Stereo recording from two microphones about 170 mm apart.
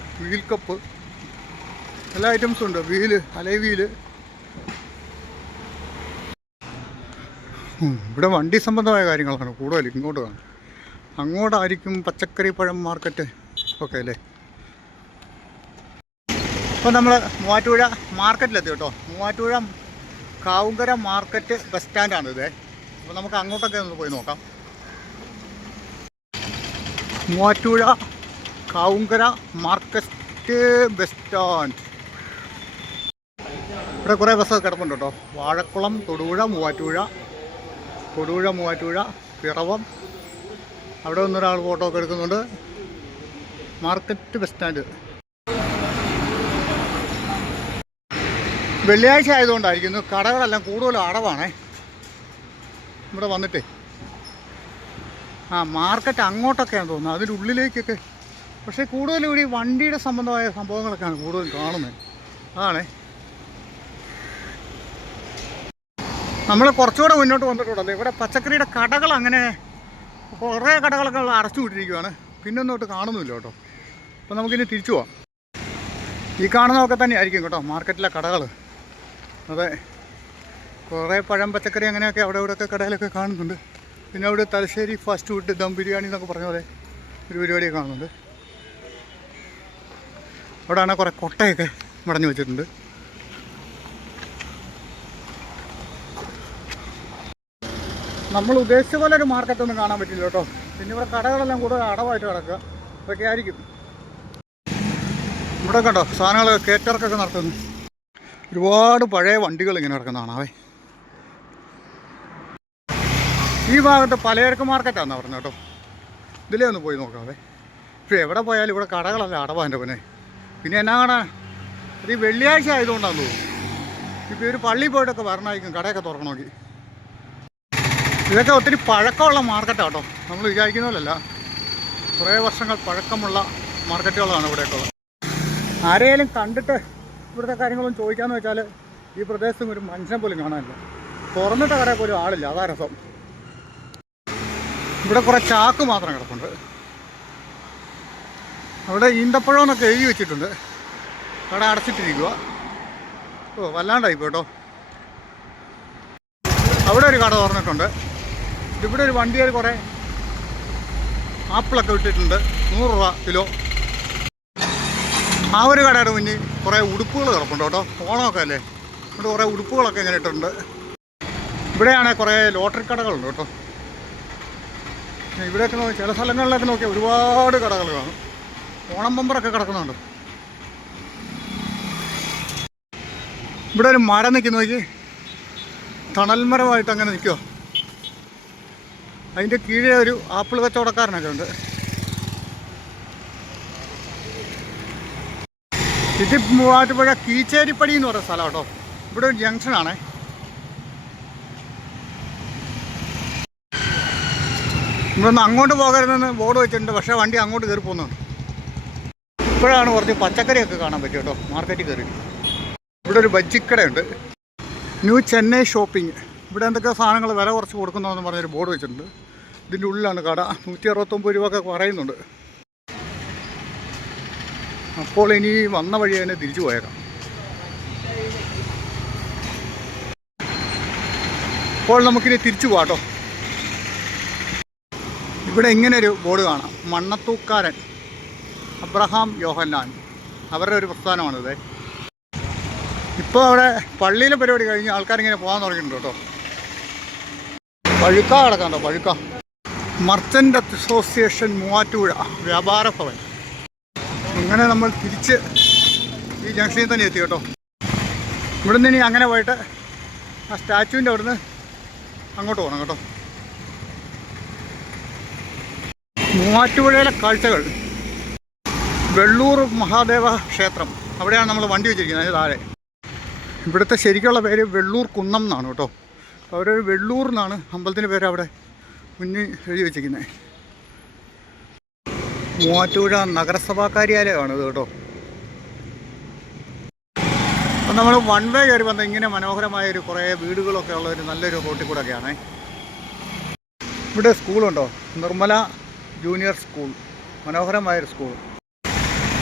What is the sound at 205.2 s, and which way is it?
Speech, 5° right (ahead or behind).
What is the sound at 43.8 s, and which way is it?
Speech, centre (ahead or behind).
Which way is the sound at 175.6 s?
Centre (ahead or behind).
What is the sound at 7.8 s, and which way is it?
Speech, 10° right (ahead or behind).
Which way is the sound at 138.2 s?
15° right (ahead or behind).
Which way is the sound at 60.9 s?
5° right (ahead or behind).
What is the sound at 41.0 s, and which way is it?
Speech, 5° left (ahead or behind).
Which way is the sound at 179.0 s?
15° right (ahead or behind).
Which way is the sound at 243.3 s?
15° right (ahead or behind).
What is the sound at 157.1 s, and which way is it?
Speech, 5° right (ahead or behind).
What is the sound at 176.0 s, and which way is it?
Speech, 10° right (ahead or behind).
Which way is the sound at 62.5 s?
10° right (ahead or behind).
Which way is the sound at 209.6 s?
5° right (ahead or behind).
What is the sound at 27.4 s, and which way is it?
Speech, 5° right (ahead or behind).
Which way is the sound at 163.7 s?
55° right (ahead or behind).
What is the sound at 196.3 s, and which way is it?
Speech, 5° right (ahead or behind).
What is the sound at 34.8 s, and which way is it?
A man's voice, 10° left (ahead or behind).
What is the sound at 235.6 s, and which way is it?
Speech, 10° right (ahead or behind).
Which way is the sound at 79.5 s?
10° right (ahead or behind).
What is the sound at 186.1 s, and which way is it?
Speech, centre (ahead or behind).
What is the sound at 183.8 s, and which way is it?
Speech, 5° right (ahead or behind).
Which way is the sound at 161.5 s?
5° right (ahead or behind).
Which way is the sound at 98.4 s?
10° right (ahead or behind).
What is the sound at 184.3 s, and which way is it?
Speech, 5° right (ahead or behind).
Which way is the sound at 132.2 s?
5° right (ahead or behind).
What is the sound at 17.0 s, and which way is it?
Speech, 5° right (ahead or behind).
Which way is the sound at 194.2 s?
70° right (ahead or behind).